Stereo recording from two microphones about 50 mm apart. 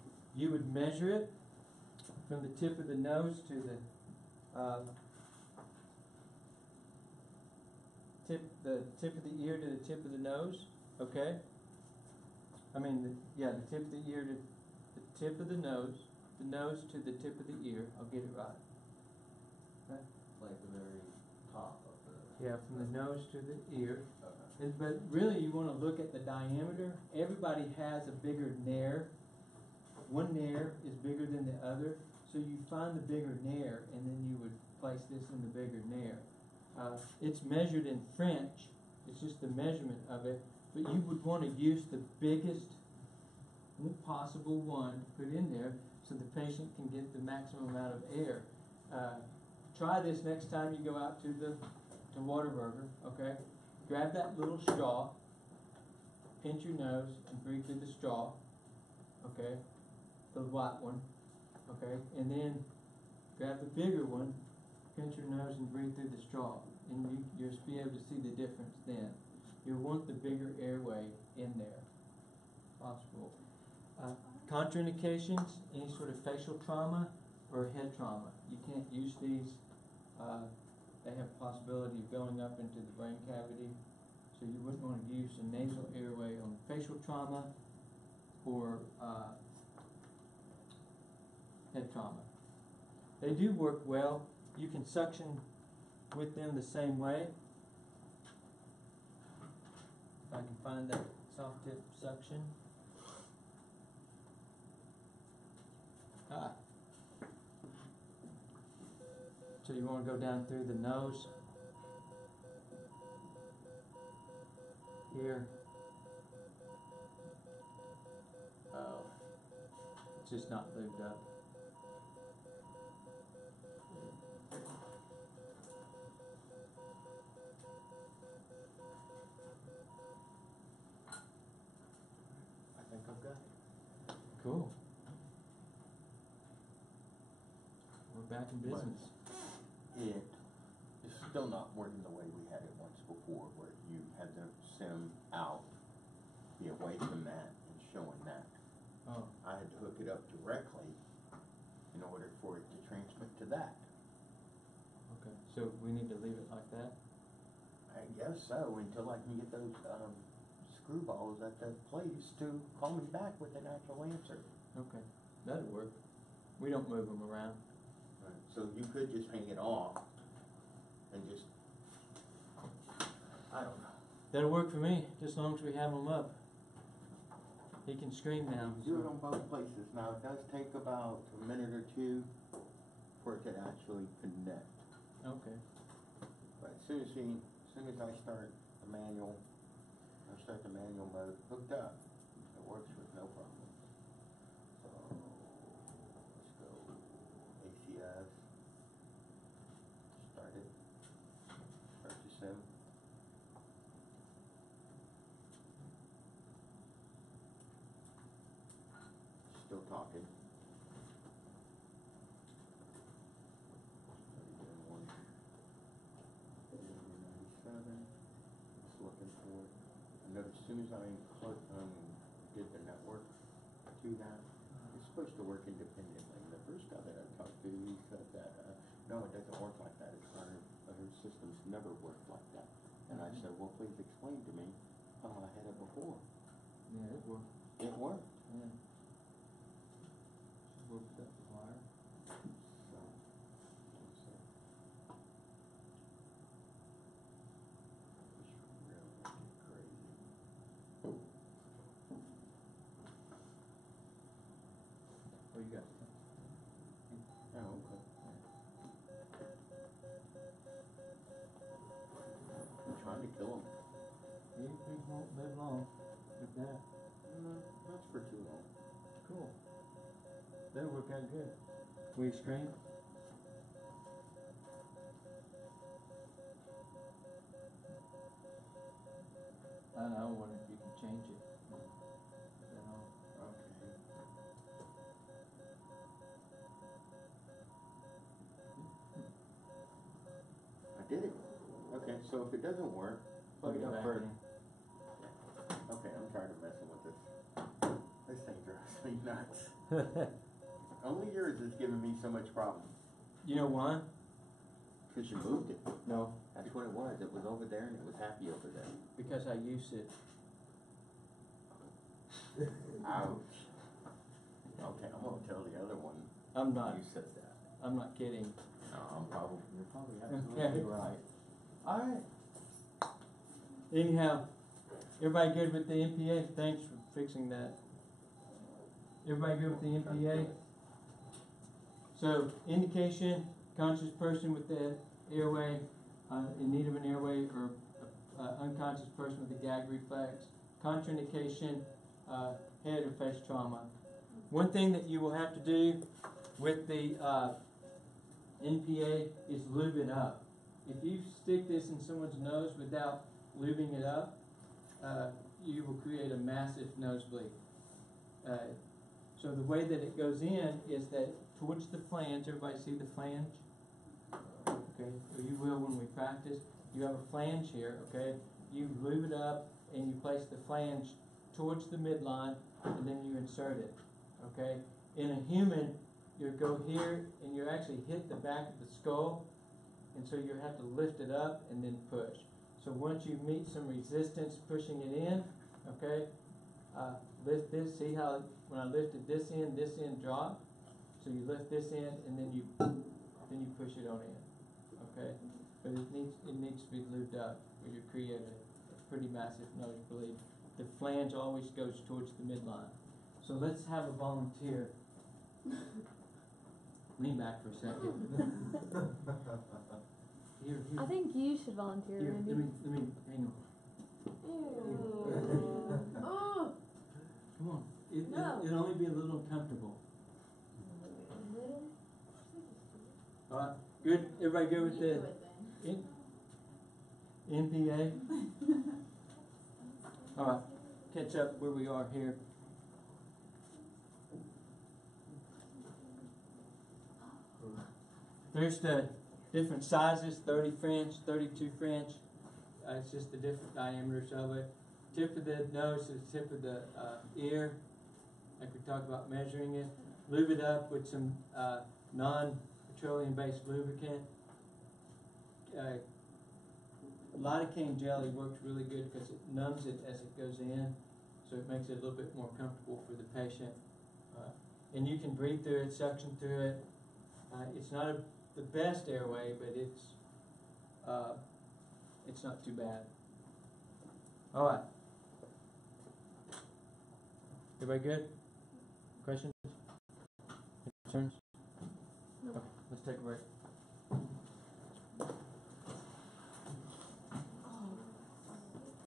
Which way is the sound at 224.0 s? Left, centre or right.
Centre.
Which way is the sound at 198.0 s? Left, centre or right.
Centre.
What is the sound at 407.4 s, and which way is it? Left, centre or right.
A man's voice, centre.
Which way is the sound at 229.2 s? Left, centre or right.
Centre.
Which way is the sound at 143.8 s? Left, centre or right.
Centre.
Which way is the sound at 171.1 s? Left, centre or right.
Right.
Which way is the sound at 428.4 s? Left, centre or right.
Centre.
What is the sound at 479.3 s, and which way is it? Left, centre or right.
Speech, right.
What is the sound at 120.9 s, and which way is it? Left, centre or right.
Speech, centre.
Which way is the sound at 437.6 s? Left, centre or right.
Left.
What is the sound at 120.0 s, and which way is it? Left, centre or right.
Music, centre.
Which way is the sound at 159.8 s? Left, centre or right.
Right.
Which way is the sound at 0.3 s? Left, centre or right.
Centre.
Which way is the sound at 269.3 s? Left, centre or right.
Centre.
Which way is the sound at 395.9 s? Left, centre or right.
Centre.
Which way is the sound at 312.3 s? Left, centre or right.
Centre.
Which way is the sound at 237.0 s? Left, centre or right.
Centre.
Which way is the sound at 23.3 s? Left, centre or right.
Centre.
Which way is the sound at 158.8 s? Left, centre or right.
Right.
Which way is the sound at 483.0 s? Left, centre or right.
Centre.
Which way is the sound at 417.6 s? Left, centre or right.
Centre.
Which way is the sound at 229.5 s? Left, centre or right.
Centre.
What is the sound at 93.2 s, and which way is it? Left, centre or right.
Speech, centre.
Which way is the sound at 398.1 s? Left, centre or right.
Centre.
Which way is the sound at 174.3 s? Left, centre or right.
Centre.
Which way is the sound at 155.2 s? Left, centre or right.
Centre.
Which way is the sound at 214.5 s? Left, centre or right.
Centre.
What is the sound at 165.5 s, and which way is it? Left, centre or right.
Speech, centre.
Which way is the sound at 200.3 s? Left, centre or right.
Centre.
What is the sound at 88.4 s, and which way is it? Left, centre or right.
A man's voice, centre.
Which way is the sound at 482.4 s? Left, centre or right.
Centre.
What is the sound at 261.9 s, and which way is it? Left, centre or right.
Music, centre.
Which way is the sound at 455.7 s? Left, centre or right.
Centre.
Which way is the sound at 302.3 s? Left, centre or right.
Centre.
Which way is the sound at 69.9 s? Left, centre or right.
Centre.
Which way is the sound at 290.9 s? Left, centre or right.
Right.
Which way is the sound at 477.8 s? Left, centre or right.
Centre.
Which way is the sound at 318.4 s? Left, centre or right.
Centre.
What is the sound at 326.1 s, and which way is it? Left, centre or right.
Speech, centre.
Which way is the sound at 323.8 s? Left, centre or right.
Centre.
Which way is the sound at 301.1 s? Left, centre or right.
Centre.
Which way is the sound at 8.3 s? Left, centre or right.
Centre.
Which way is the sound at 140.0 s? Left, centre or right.
Right.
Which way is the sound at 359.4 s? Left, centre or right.
Centre.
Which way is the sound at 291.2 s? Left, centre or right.
Centre.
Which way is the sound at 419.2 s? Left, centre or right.
Centre.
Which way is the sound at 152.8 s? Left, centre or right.
Centre.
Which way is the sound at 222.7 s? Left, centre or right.
Centre.